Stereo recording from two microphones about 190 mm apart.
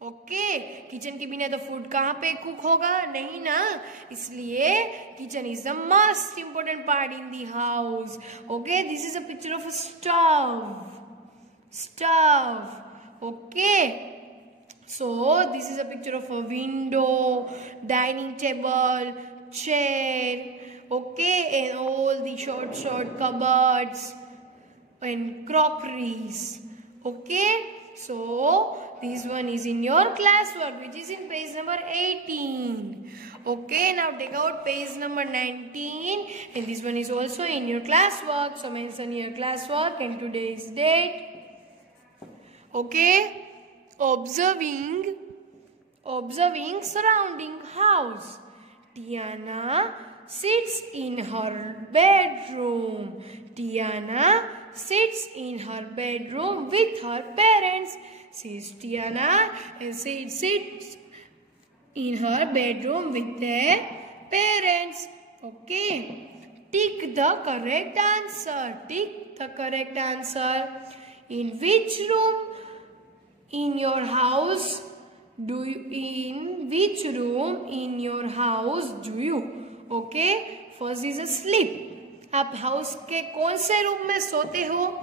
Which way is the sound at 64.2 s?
35° right (ahead or behind).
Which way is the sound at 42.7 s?
40° right (ahead or behind).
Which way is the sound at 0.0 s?
45° right (ahead or behind).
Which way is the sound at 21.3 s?
40° right (ahead or behind).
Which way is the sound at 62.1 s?
35° right (ahead or behind).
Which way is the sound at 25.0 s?
40° right (ahead or behind).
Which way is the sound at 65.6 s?
35° right (ahead or behind).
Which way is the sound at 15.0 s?
35° right (ahead or behind).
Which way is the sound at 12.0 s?
35° right (ahead or behind).